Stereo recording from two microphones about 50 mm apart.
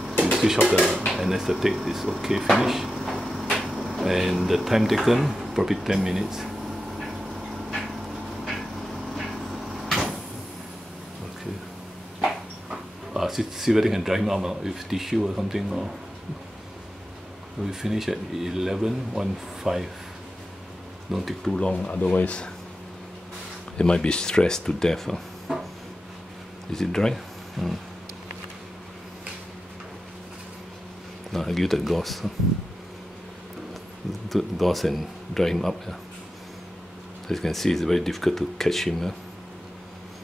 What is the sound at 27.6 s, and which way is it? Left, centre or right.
Speech, centre.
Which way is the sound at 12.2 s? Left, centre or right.
Centre.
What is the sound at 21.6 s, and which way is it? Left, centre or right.
Speech, left.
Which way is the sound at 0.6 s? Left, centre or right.
Centre.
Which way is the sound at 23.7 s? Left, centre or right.
Centre.